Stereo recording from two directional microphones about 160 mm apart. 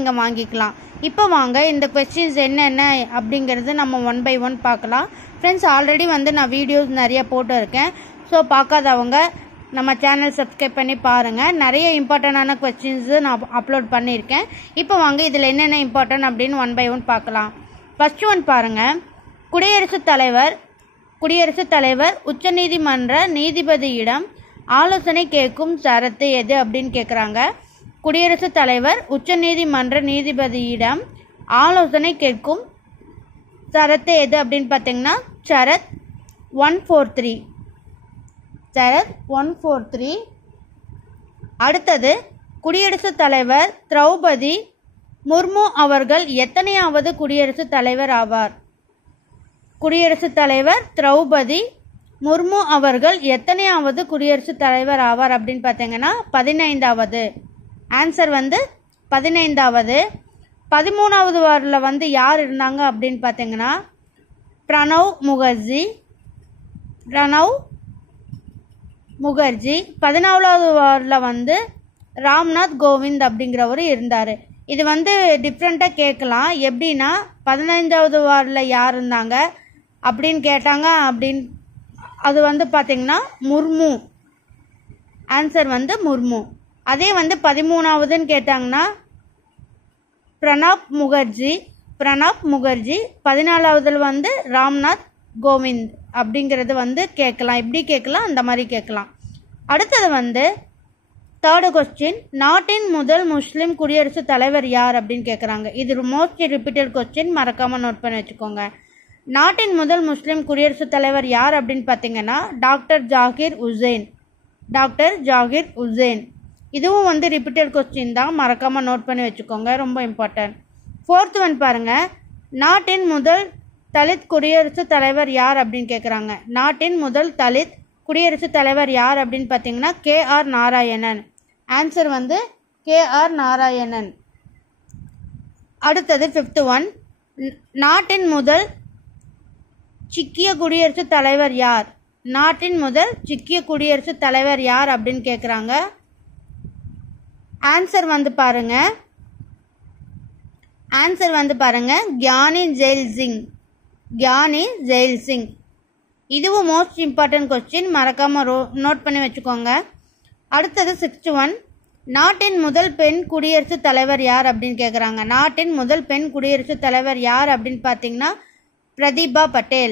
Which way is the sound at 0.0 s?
15° left (ahead or behind).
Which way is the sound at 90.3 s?
15° left (ahead or behind).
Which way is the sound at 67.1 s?
15° left (ahead or behind).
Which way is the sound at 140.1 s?
10° left (ahead or behind).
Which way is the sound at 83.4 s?
5° left (ahead or behind).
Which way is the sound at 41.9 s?
15° left (ahead or behind).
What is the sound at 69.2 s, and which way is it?
A woman's voice, 10° left (ahead or behind).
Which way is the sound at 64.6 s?
15° left (ahead or behind).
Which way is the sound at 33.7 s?
10° left (ahead or behind).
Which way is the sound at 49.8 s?
10° left (ahead or behind).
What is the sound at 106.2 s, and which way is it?
A woman's voice, 10° left (ahead or behind).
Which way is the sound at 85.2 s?
15° left (ahead or behind).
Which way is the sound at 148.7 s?
20° left (ahead or behind).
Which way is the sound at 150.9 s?
20° left (ahead or behind).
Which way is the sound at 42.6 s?
15° left (ahead or behind).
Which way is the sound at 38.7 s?
15° left (ahead or behind).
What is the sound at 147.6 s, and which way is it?
A woman's voice, 20° left (ahead or behind).